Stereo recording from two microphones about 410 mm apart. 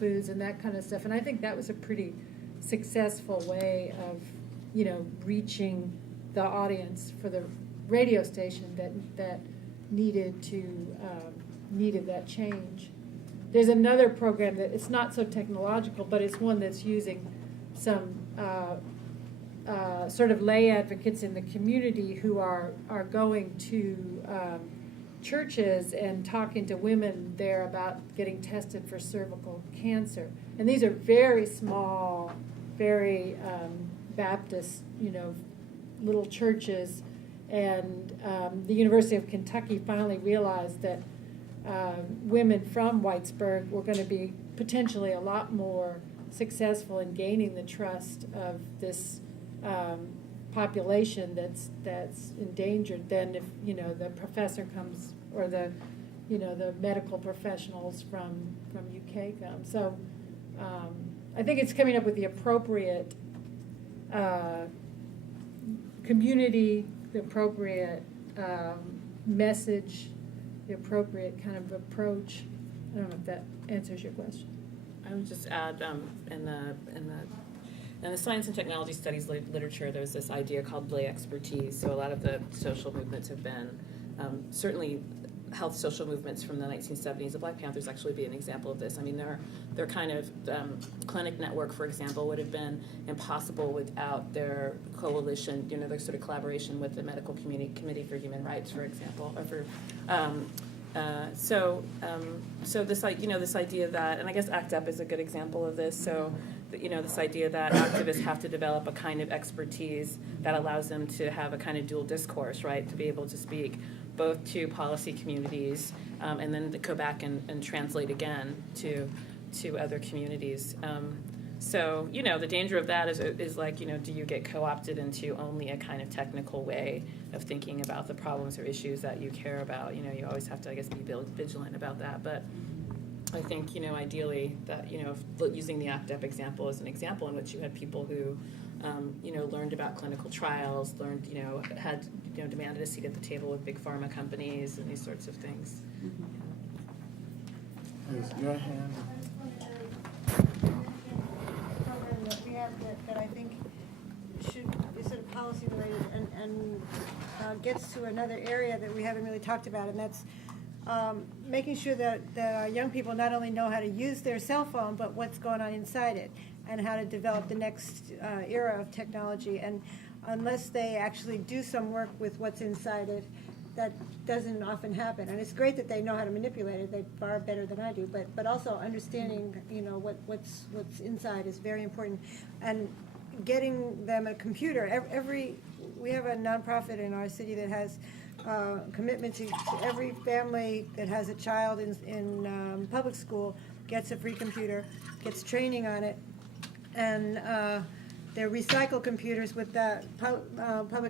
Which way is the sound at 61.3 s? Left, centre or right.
Centre.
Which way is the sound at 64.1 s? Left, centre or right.
Left.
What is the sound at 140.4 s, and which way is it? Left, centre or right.
Speech, centre.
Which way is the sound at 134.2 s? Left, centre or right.
Centre.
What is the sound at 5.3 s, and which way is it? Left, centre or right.
A woman's voice, left.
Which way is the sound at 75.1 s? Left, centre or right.
Centre.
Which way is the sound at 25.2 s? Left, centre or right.
Centre.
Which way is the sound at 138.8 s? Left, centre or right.
Centre.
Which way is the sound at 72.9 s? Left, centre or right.
Centre.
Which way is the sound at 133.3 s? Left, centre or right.
Centre.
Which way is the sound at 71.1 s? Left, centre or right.
Left.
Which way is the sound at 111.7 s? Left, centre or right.
Centre.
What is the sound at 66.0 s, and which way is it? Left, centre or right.
A woman's voice, left.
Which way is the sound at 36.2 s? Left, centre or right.
Centre.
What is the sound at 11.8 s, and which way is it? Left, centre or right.
A woman's voice, centre.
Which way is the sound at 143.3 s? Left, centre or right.
Left.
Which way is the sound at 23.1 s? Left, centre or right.
Left.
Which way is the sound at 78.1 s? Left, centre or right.
Centre.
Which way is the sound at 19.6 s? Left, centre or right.
Centre.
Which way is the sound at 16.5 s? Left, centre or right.
Left.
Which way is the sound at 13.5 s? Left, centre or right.
Centre.